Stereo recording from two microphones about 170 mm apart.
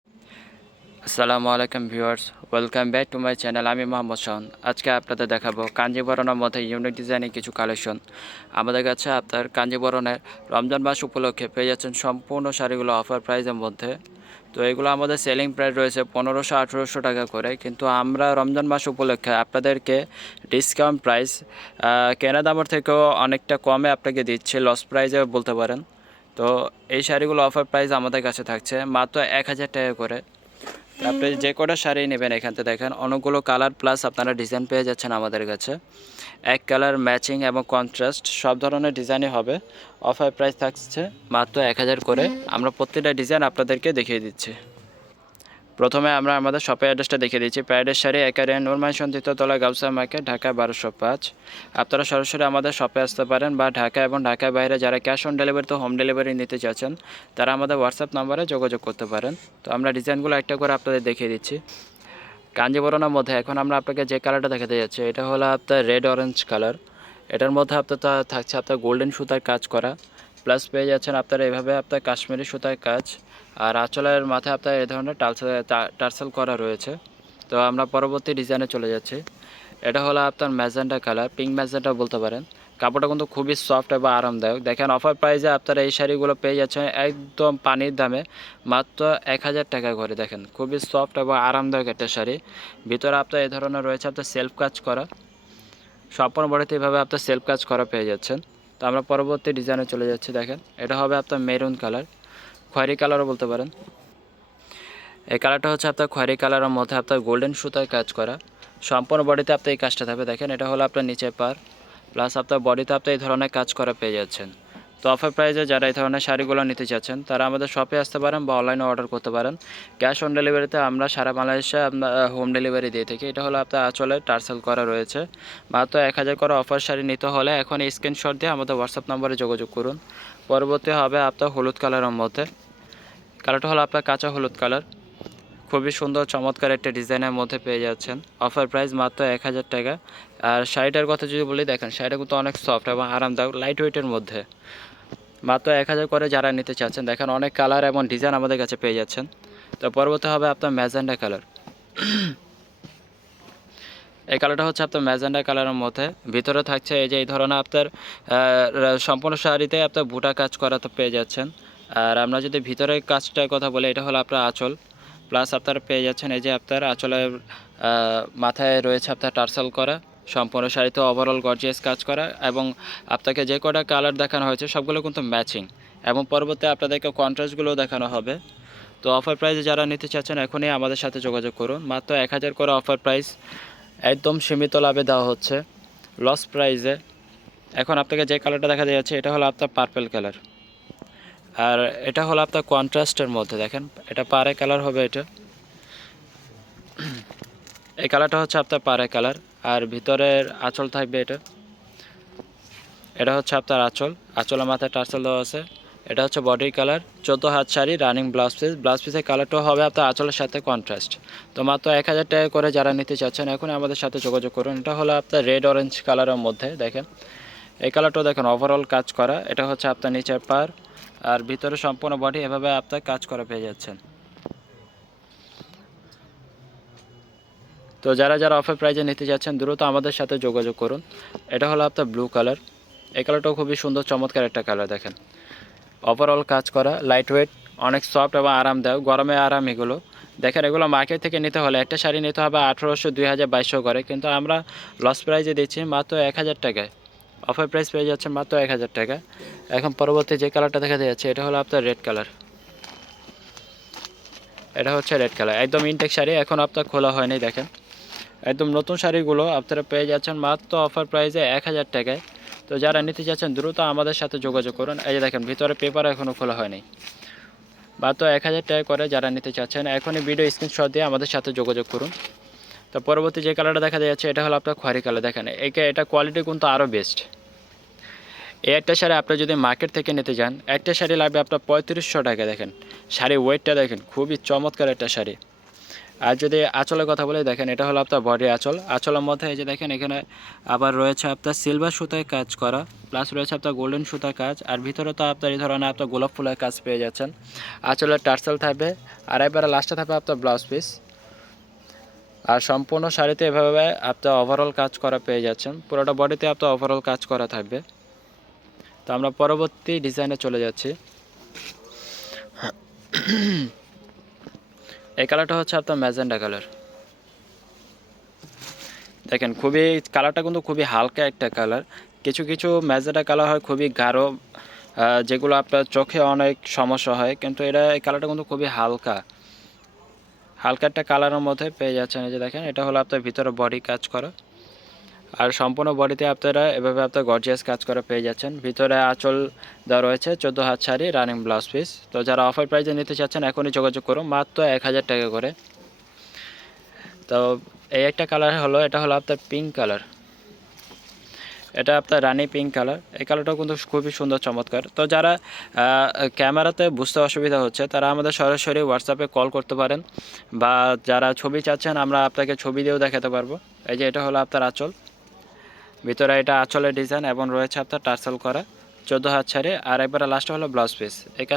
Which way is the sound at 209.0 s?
5° right (ahead or behind).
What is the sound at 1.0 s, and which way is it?
Speech, 5° left (ahead or behind).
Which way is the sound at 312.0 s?
10° left (ahead or behind).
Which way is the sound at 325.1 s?
Centre (ahead or behind).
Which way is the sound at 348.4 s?
Centre (ahead or behind).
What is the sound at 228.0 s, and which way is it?
Speech, centre (ahead or behind).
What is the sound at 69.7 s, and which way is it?
Speech, 10° right (ahead or behind).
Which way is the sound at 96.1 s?
5° right (ahead or behind).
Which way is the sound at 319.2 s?
Centre (ahead or behind).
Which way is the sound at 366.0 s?
Centre (ahead or behind).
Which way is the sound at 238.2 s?
Centre (ahead or behind).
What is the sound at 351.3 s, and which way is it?
Speech, 5° left (ahead or behind).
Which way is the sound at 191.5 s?
5° right (ahead or behind).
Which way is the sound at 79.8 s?
Centre (ahead or behind).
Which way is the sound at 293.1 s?
5° left (ahead or behind).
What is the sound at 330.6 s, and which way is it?
Speech, centre (ahead or behind).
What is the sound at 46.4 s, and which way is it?
Speech, centre (ahead or behind).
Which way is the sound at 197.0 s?
5° left (ahead or behind).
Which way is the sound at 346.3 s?
Centre (ahead or behind).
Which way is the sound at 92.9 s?
5° right (ahead or behind).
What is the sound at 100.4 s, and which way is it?
Speech, centre (ahead or behind).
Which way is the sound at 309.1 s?
Centre (ahead or behind).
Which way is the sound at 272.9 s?
5° right (ahead or behind).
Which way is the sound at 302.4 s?
20° left (ahead or behind).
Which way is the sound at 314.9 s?
5° right (ahead or behind).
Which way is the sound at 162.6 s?
5° right (ahead or behind).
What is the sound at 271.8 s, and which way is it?
Speech, 20° right (ahead or behind).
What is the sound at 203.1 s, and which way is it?
Speech, centre (ahead or behind).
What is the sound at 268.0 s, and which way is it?
Speech, 5° left (ahead or behind).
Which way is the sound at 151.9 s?
5° left (ahead or behind).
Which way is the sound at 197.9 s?
5° right (ahead or behind).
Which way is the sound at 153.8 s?
5° left (ahead or behind).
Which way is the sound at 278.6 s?
Centre (ahead or behind).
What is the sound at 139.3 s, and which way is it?
A man's voice, 5° right (ahead or behind).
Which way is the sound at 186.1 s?
15° left (ahead or behind).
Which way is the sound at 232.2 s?
Centre (ahead or behind).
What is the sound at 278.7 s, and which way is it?
Speech, centre (ahead or behind).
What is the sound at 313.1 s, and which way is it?
Throat clearing, 5° right (ahead or behind).